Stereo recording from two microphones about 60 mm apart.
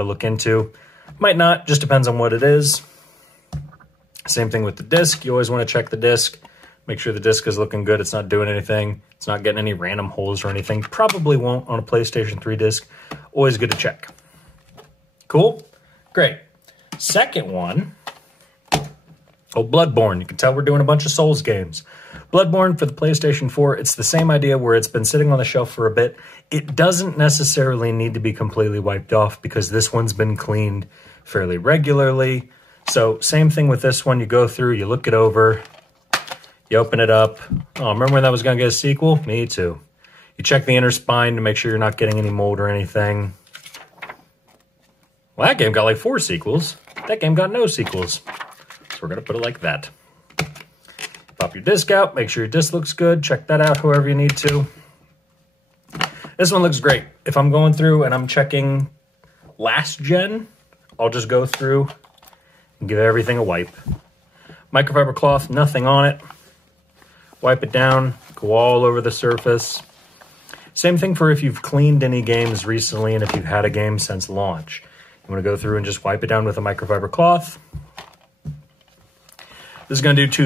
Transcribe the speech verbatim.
look into. Might not, just depends on what it is. Same thing with the disc. You always want to check the disc. Make sure the disc is looking good. It's not doing anything. It's not getting any random holes or anything. Probably won't on a PlayStation three disc. Always good to check. Cool? Great. Second one, oh, Bloodborne. You can tell we're doing a bunch of Souls games. Bloodborne for the PlayStation four, it's the same idea where it's been sitting on the shelf for a bit. It doesn't necessarily need to be completely wiped off because this one's been cleaned fairly regularly. So same thing with this one. You go through, you look it over, you open it up. Oh, remember when that was going to get a sequel? Me too. You check the inner spine to make sure you're not getting any mold or anything. Well, that game got like four sequels. That game got no sequels. So we're going to put it like that. Pop your disc out, make sure your disc looks good, check that out however you need to. This one looks great. If I'm going through and I'm checking last gen, I'll just go through and give everything a wipe. Microfiber cloth, nothing on it. Wipe it down, go all over the surface. Same thing for if you've cleaned any games recently and if you've had a game since launch. You want to go through and just wipe it down with a microfiber cloth. This is going to do two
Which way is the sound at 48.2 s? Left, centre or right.
Centre.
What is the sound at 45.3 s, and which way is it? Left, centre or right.
Speech, left.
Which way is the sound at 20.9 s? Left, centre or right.
Left.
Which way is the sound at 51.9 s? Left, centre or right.
Left.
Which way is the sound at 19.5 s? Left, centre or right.
Left.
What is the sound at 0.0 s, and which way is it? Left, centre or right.
Speech, left.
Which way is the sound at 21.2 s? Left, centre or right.
Left.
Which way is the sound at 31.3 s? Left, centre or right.
Left.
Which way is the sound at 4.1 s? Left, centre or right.
Left.